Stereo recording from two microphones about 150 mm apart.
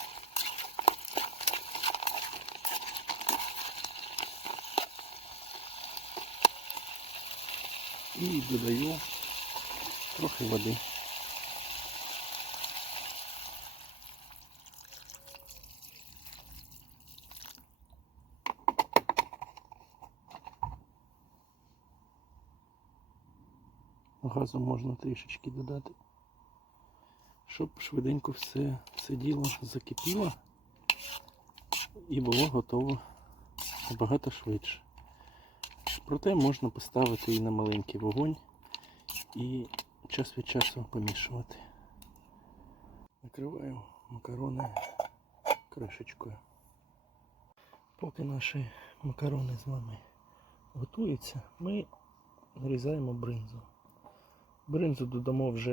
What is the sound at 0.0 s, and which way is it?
Stir, 40° left (ahead or behind).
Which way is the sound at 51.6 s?
65° left (ahead or behind).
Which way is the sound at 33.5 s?
35° left (ahead or behind).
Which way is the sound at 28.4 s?
45° left (ahead or behind).